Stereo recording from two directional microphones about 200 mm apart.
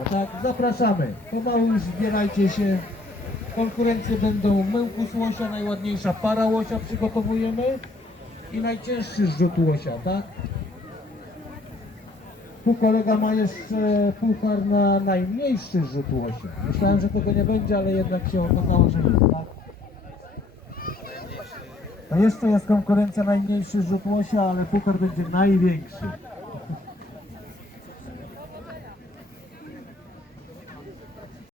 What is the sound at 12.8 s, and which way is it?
Speech, 45° left (ahead or behind).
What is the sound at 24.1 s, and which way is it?
Speech, 40° left (ahead or behind).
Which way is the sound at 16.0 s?
40° left (ahead or behind).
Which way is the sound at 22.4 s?
15° left (ahead or behind).